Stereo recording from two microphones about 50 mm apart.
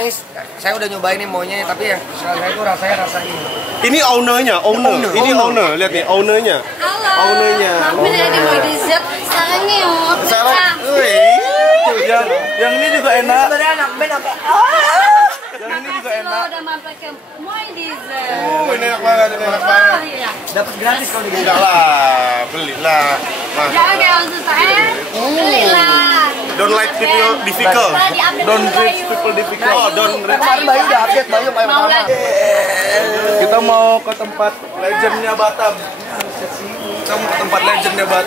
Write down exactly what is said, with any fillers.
Saya udah nyobain nih maunya, tapi yang saya itu rasanya rasa ini. Ini ownernya, owner. owner. Ini owner. owner. Lihat nih, ownernya. Halo. Ownernya. Mampir ya di mau dessert. Sarang yuk. Sarang. Yang yang ini juga enak. Yang ini juga enak. Udah mampir ke mau dessert. Oh, ini enak banget, ini enak banget. Dapat gratis kalau gitu. Enggak lah, belilah. Jangan kayak untuk saya. Belilah. Don't like people difficult. Don't treat people difficult. Oh, don't. Kemarin Bayu udah update, Bayu Bayu pertama. Kita mau ke tempat legendnya Batam. Kita mau ke tempat legendnya Batam.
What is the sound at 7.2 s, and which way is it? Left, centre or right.
Speech, right.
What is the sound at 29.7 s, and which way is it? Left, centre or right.
Speech, right.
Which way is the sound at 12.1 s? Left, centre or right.
Centre.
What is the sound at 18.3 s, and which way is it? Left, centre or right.
Speech, right.